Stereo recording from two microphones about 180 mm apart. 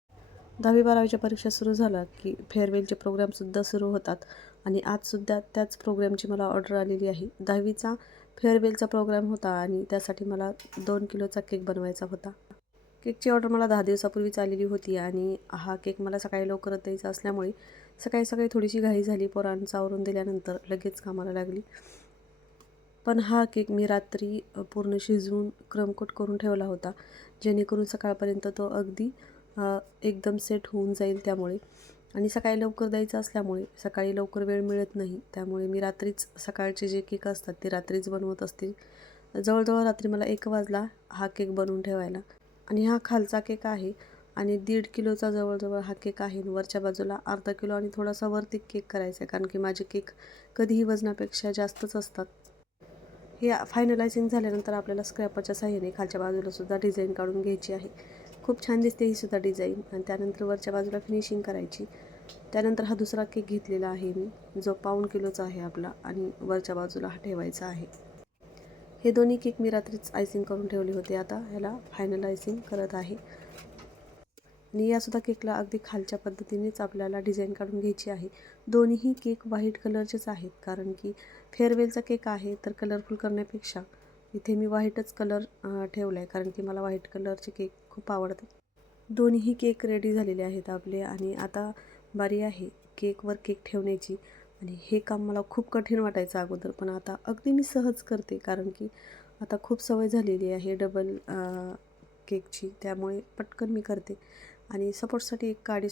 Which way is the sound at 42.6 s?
25° left (ahead or behind).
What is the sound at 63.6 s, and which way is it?
A woman's voice, 20° left (ahead or behind).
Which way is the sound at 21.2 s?
25° left (ahead or behind).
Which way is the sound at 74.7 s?
20° left (ahead or behind).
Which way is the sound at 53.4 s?
20° left (ahead or behind).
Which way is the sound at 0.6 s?
35° left (ahead or behind).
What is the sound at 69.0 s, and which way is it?
A woman's voice, 20° left (ahead or behind).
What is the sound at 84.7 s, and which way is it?
Speech, 20° left (ahead or behind).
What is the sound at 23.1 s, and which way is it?
Speech, 30° left (ahead or behind).